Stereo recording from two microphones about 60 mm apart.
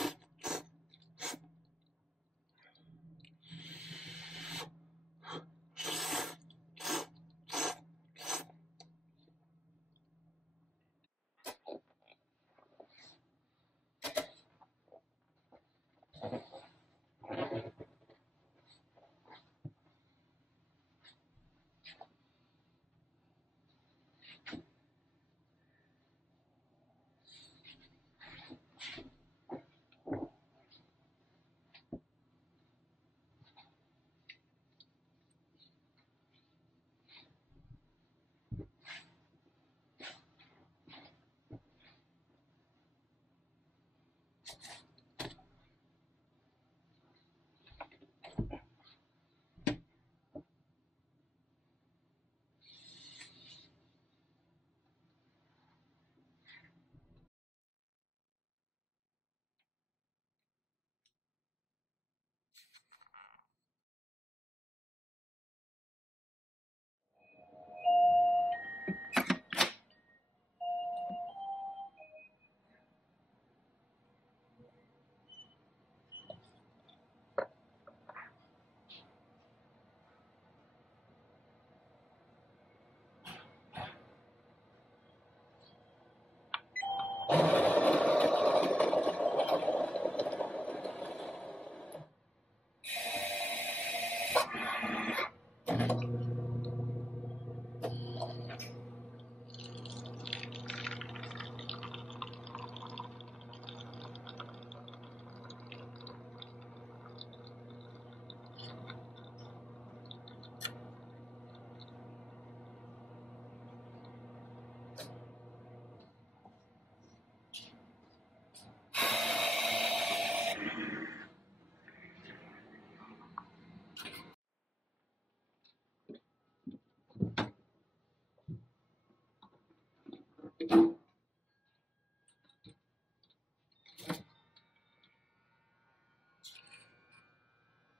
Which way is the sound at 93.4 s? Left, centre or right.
Left.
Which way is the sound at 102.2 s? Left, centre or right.
Centre.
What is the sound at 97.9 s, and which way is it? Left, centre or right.
Music, left.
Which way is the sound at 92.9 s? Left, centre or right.
Centre.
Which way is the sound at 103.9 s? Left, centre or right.
Centre.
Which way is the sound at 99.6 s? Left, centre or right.
Centre.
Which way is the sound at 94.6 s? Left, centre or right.
Left.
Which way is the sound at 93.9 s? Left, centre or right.
Centre.